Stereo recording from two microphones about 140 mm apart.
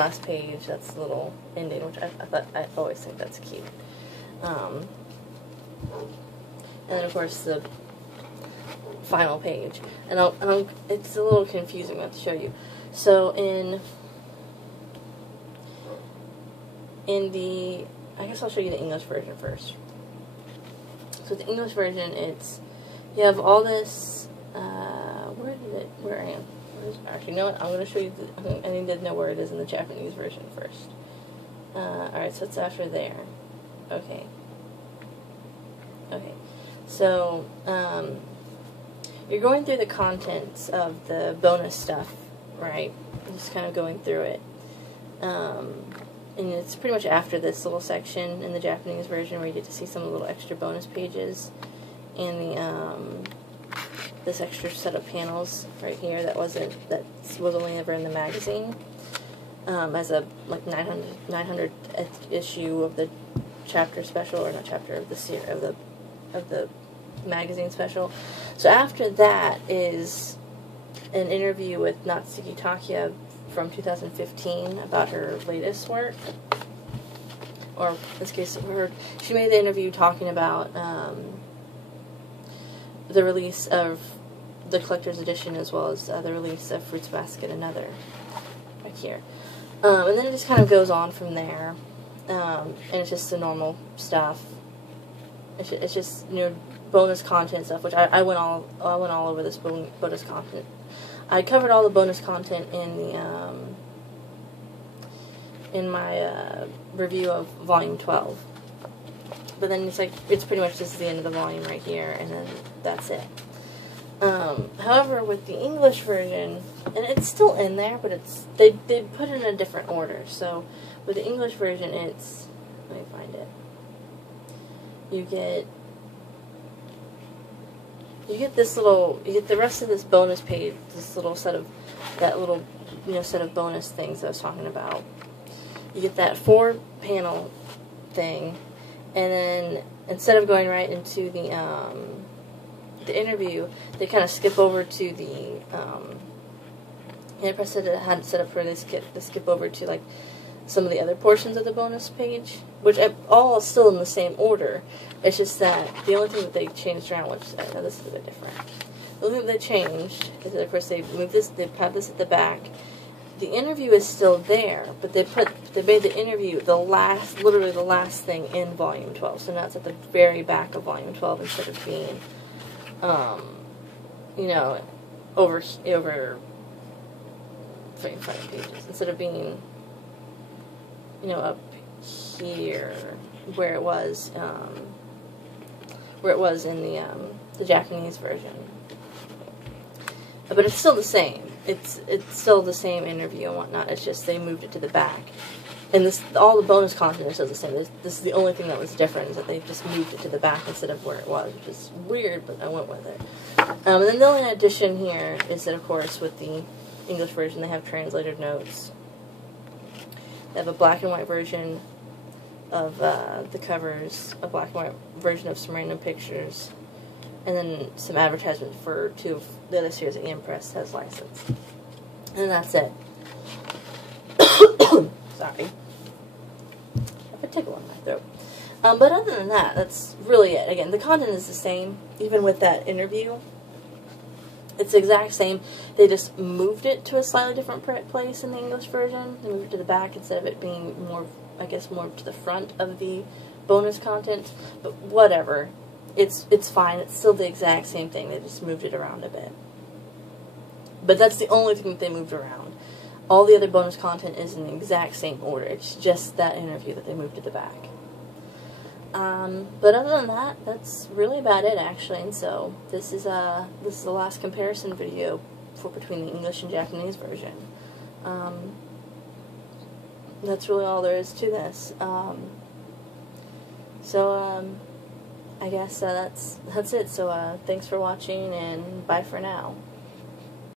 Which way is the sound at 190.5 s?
45° right (ahead or behind).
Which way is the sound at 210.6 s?
40° right (ahead or behind).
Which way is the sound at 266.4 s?
40° right (ahead or behind).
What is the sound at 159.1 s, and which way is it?
Speech, 45° right (ahead or behind).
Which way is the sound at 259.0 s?
40° right (ahead or behind).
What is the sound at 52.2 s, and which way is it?
Speech, 40° right (ahead or behind).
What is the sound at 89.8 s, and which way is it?
Speech, 40° right (ahead or behind).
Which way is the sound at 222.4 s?
40° right (ahead or behind).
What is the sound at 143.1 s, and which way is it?
Speech, 45° right (ahead or behind).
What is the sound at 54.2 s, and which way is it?
Speech, 40° right (ahead or behind).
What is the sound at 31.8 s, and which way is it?
A woman's voice, 40° right (ahead or behind).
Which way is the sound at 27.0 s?
40° right (ahead or behind).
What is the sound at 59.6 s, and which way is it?
Speech, 40° right (ahead or behind).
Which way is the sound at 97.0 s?
40° right (ahead or behind).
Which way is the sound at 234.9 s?
40° right (ahead or behind).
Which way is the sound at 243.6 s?
40° right (ahead or behind).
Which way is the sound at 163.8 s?
45° right (ahead or behind).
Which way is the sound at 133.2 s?
40° right (ahead or behind).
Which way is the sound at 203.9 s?
40° right (ahead or behind).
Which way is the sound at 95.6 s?
40° right (ahead or behind).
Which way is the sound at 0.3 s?
40° right (ahead or behind).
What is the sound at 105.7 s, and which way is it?
Speech, 40° right (ahead or behind).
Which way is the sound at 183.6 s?
50° right (ahead or behind).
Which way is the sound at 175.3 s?
45° right (ahead or behind).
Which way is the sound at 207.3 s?
45° right (ahead or behind).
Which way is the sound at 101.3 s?
40° right (ahead or behind).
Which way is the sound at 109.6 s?
45° right (ahead or behind).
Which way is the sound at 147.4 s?
40° right (ahead or behind).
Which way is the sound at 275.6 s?
40° right (ahead or behind).